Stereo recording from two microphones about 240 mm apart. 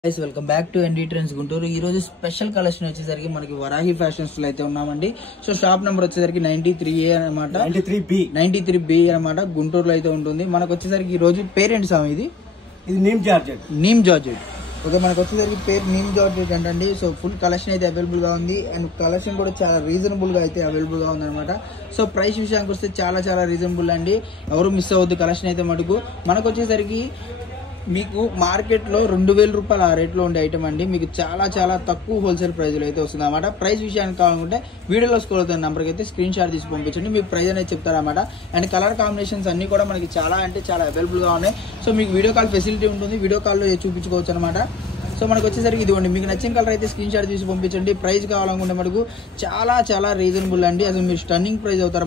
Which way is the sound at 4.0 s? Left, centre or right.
Left.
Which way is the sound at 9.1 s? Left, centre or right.
Left.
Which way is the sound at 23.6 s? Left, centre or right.
Left.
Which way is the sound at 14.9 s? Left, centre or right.
Left.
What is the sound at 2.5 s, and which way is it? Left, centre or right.
Speech, left.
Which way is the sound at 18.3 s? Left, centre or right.
Left.